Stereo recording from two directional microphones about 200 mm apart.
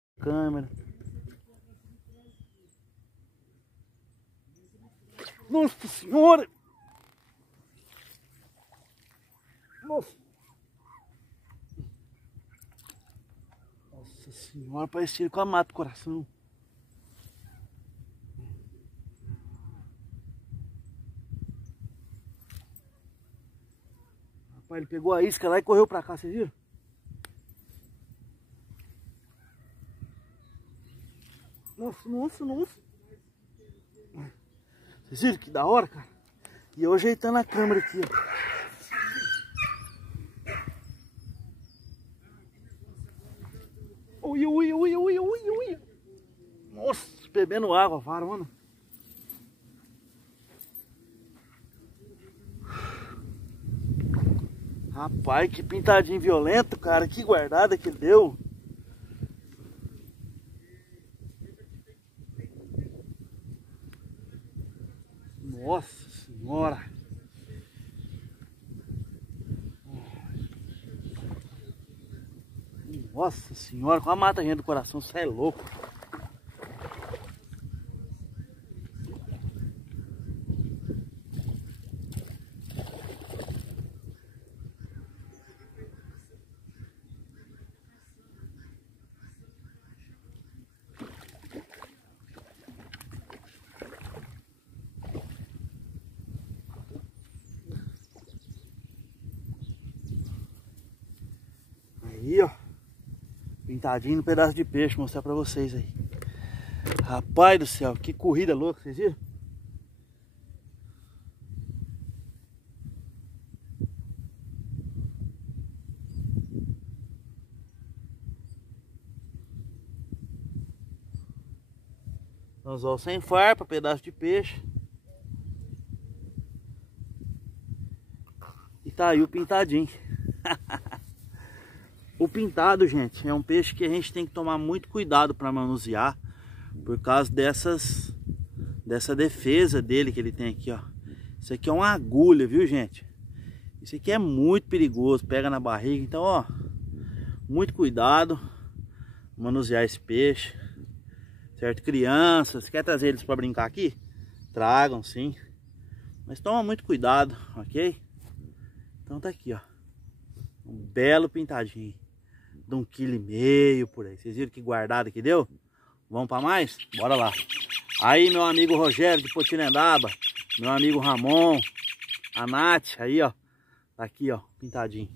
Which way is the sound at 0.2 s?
10° left (ahead or behind).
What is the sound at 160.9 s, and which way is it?
Speech, 5° left (ahead or behind).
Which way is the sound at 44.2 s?
5° left (ahead or behind).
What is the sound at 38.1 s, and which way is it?
Dog, 50° left (ahead or behind).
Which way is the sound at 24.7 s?
5° left (ahead or behind).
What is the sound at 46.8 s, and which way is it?
Speech, centre (ahead or behind).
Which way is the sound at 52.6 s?
Centre (ahead or behind).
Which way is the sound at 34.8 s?
20° left (ahead or behind).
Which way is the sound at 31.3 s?
5° left (ahead or behind).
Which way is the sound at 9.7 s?
5° right (ahead or behind).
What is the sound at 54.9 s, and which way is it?
Speech, 5° left (ahead or behind).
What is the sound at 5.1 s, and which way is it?
Speech, 5° right (ahead or behind).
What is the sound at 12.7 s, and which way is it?
Biting, 25° left (ahead or behind).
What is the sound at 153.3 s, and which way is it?
Speech, centre (ahead or behind).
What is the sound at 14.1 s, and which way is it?
Speech, centre (ahead or behind).